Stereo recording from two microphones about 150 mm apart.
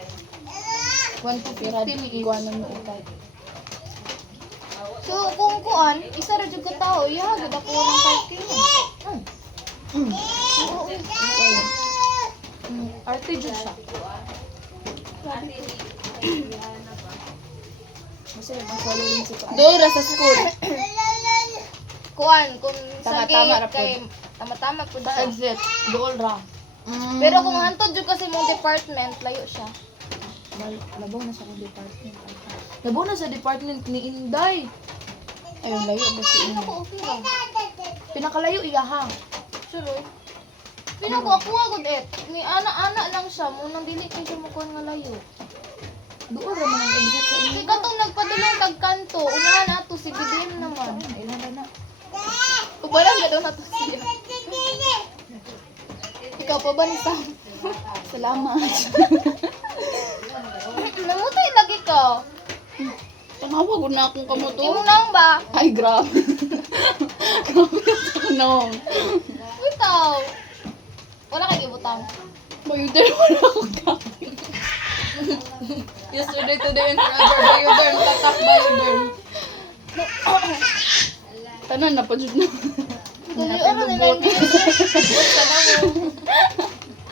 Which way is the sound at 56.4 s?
20° left (ahead or behind).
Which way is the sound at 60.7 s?
20° left (ahead or behind).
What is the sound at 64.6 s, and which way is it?
A child's voice, 20° left (ahead or behind).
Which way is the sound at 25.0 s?
25° right (ahead or behind).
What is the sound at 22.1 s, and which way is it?
A child's voice, 20° left (ahead or behind).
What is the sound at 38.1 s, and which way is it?
Speech, 20° right (ahead or behind).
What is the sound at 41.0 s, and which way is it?
A child's voice, 20° left (ahead or behind).